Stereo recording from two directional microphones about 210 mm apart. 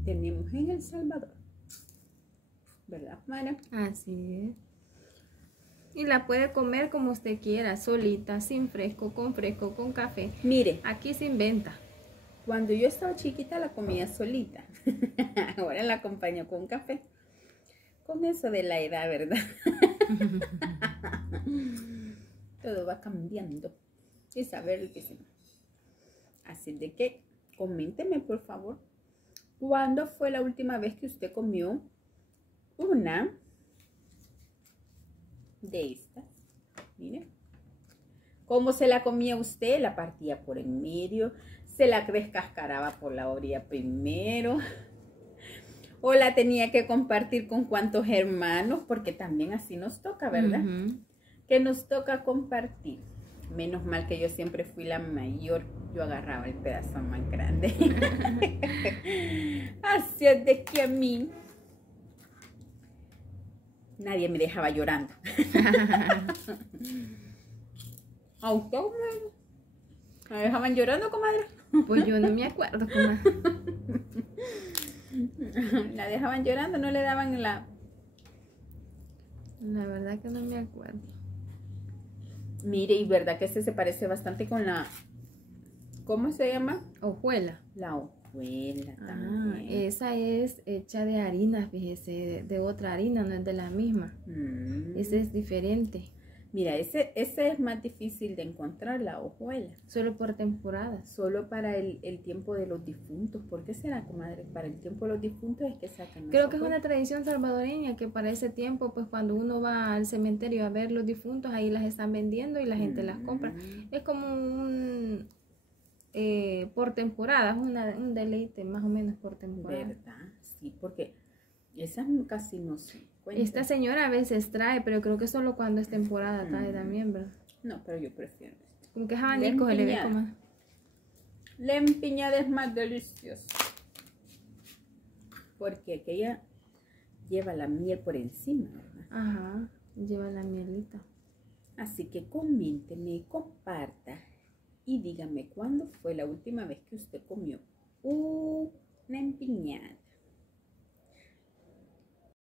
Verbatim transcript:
tenemos en El Salvador. ¿Verdad, Mara? Así es. Y la puede comer como usted quiera, solita, sin fresco, con fresco, con café. Mire, aquí se inventa. Cuando yo estaba chiquita la comía solita. Ahora la acompaño con café. Con eso de la edad, ¿verdad? Todo va cambiando. Y sabe riquísimo. Así de que, coménteme por favor. ¿Cuándo fue la última vez que usted comió una de estas? Miren. ¿Cómo se la comía usted? La partía por en medio. Se la descascaraba por la orilla primero. O la tenía que compartir con cuantos hermanos. Porque también así nos toca, ¿verdad? Uh-huh. Que nos toca compartir. Menos mal que yo siempre fui la mayor. Yo agarraba el pedazo más grande. Así es de que a mí nadie me dejaba llorando. ¿A usted me dejaban llorando, comadre? Pues yo no me acuerdo, comadre. La dejaban llorando, no le daban la... La verdad que no me acuerdo. Mire, y verdad que este se parece bastante con la... ¿Cómo se llama? Hojuela. La hojuela también. Ah, esa es hecha de harina, fíjese, de, de otra harina, no es de la misma. Mm. Esa es diferente. Mira, ese, ese es más difícil de encontrar, la hojuela. Solo por temporada. Solo para el, el tiempo de los difuntos. ¿Por qué será, comadre? Para el tiempo de los difuntos es que sacan. Creo que es una tradición salvadoreña que para ese tiempo, pues cuando uno va al cementerio a ver los difuntos, ahí las están vendiendo y la gente mm. las compra. Es como un... Eh, por temporada, una, un deleite más o menos por temporada. ¿Verdad? Sí, porque esas casi no se cuentan. Esta señora a veces trae, pero creo que solo cuando es temporada trae mm. también, ¿verdad? No, pero yo prefiero esto. Como que es abanico, se le ve como... La empiñada es más deliciosa. Porque aquella lleva la miel por encima, ¿verdad? Ajá, lleva la mielita. Así que coménteme, comparta. Y dígame, ¿cuándo fue la última vez que usted comió una empiñada?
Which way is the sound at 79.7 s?
50° right (ahead or behind).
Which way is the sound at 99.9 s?
45° right (ahead or behind).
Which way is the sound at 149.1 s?
5° left (ahead or behind).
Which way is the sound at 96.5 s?
10° left (ahead or behind).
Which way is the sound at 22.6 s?
10° left (ahead or behind).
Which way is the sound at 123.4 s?
45° right (ahead or behind).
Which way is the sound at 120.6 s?
5° left (ahead or behind).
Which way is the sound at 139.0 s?
45° right (ahead or behind).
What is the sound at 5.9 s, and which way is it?
A woman's voice, 50° right (ahead or behind).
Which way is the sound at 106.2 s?
45° right (ahead or behind).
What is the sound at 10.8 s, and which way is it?
A woman's voice, 50° right (ahead or behind).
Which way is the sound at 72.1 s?
45° right (ahead or behind).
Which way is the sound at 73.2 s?
5° left (ahead or behind).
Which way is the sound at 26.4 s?
10° left (ahead or behind).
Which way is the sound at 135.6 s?
10° left (ahead or behind).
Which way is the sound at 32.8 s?
5° left (ahead or behind).